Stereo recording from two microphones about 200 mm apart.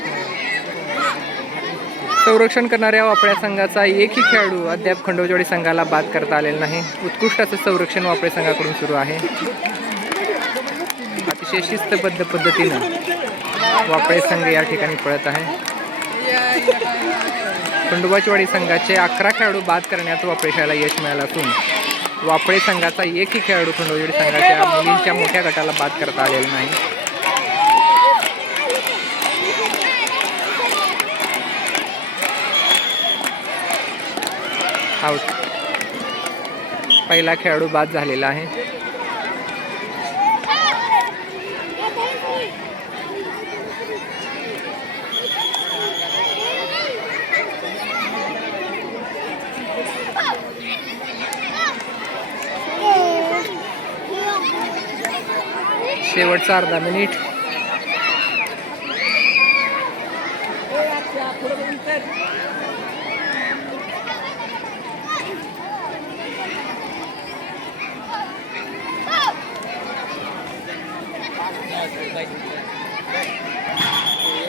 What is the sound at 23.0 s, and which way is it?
Speech, 5° right (ahead or behind).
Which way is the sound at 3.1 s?
5° left (ahead or behind).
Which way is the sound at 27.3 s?
25° left (ahead or behind).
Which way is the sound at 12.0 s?
5° left (ahead or behind).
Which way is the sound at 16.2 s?
35° right (ahead or behind).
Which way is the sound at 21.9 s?
5° left (ahead or behind).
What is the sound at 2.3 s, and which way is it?
Speech, 5° right (ahead or behind).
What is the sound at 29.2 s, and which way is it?
Crowd, 30° left (ahead or behind).